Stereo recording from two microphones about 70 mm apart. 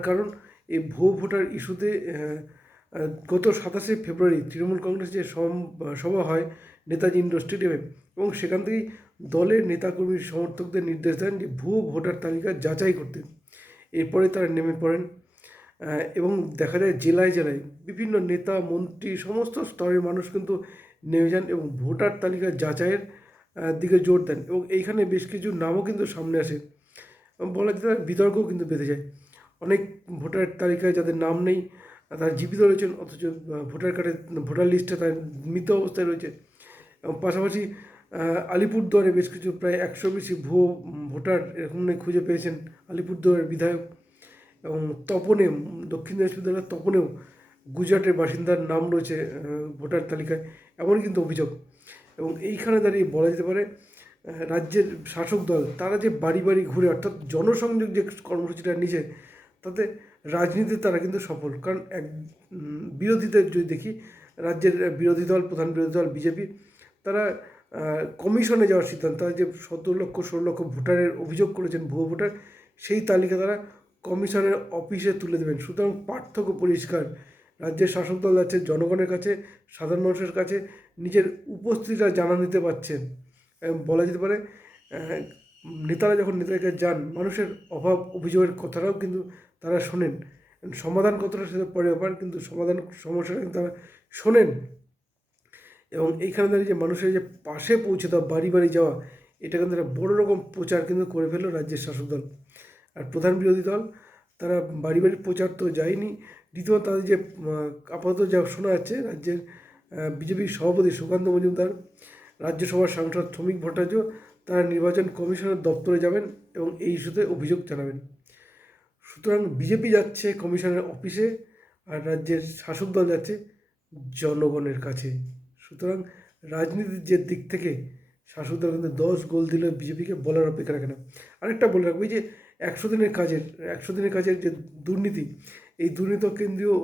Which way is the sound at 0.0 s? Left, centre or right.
Right.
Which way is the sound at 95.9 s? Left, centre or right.
Right.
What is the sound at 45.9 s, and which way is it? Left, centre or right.
Speech, right.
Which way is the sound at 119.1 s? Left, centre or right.
Right.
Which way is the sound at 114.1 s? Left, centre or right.
Right.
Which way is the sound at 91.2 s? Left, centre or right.
Right.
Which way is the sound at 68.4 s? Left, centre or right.
Right.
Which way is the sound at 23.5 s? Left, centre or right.
Right.